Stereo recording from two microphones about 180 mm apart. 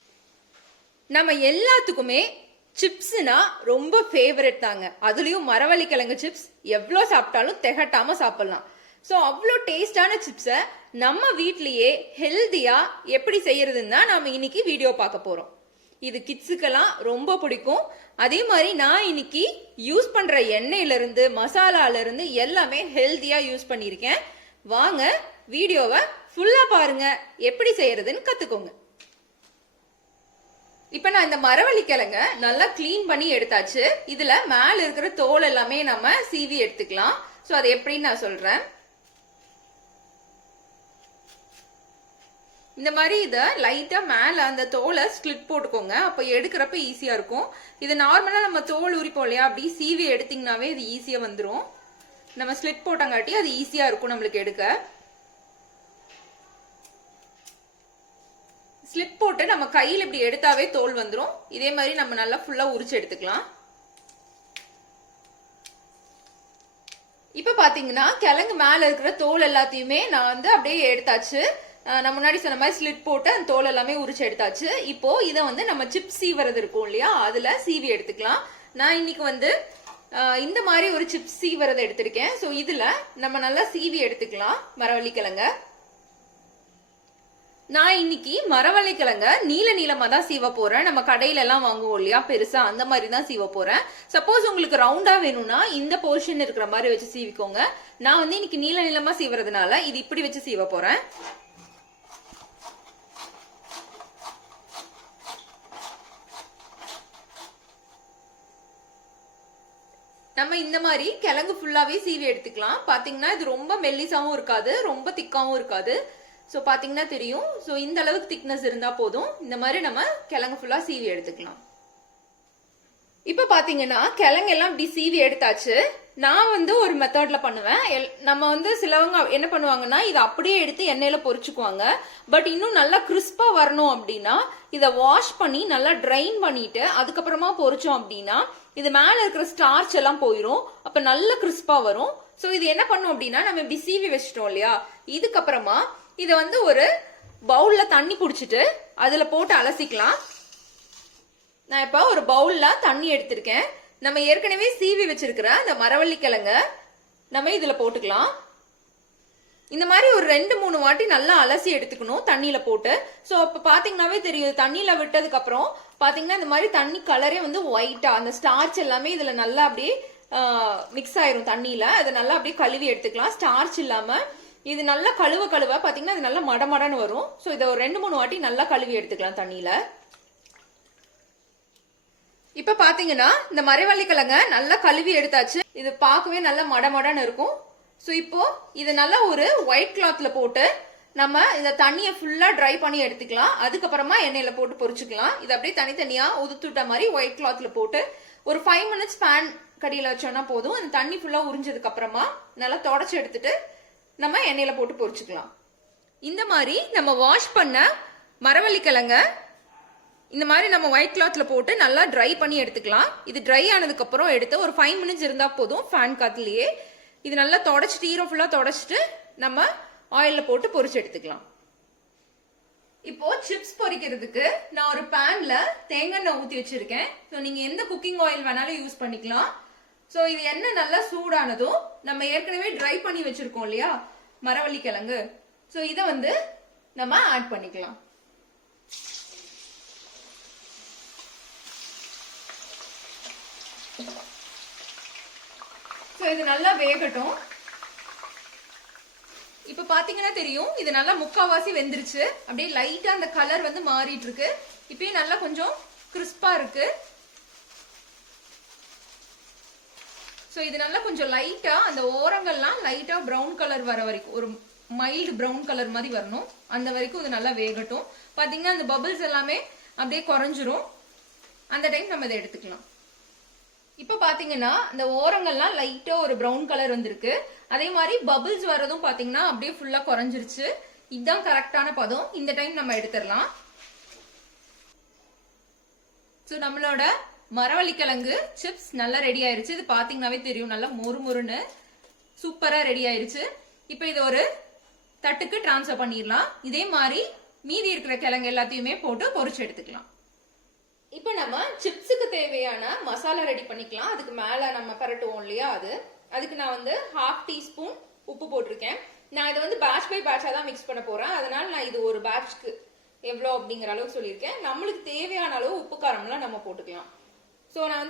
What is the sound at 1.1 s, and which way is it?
A woman's voice, 50° right (ahead or behind).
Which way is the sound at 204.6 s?
45° right (ahead or behind).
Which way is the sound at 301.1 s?
40° right (ahead or behind).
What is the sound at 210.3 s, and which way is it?
A woman's voice, 60° right (ahead or behind).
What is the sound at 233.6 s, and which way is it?
A woman's voice, 50° right (ahead or behind).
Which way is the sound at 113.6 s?
50° right (ahead or behind).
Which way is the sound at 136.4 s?
35° left (ahead or behind).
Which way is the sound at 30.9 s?
50° right (ahead or behind).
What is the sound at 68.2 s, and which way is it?
A woman's voice, 45° right (ahead or behind).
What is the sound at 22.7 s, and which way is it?
A woman's voice, 45° right (ahead or behind).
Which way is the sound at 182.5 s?
55° right (ahead or behind).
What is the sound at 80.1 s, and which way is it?
A woman's voice, 50° right (ahead or behind).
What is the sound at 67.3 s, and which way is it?
A woman's voice, 45° right (ahead or behind).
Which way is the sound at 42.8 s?
60° right (ahead or behind).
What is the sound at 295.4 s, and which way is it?
A woman's voice, 55° right (ahead or behind).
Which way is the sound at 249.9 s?
60° right (ahead or behind).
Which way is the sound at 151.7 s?
40° right (ahead or behind).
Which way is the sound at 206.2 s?
65° right (ahead or behind).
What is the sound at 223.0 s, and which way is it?
A woman's voice, 50° right (ahead or behind).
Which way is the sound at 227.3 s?
50° right (ahead or behind).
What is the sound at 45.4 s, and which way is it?
A woman's voice, 60° right (ahead or behind).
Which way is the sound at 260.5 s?
60° right (ahead or behind).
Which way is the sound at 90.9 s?
50° right (ahead or behind).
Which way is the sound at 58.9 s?
50° right (ahead or behind).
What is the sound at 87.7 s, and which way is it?
A woman's voice, 50° right (ahead or behind).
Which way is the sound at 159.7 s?
45° right (ahead or behind).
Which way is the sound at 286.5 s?
55° right (ahead or behind).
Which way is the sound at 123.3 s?
45° left (ahead or behind).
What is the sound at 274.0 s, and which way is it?
A woman's voice, 50° right (ahead or behind).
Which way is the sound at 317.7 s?
35° right (ahead or behind).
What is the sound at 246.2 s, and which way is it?
A woman's voice, 45° right (ahead or behind).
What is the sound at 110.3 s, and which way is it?
A woman's voice, 55° right (ahead or behind).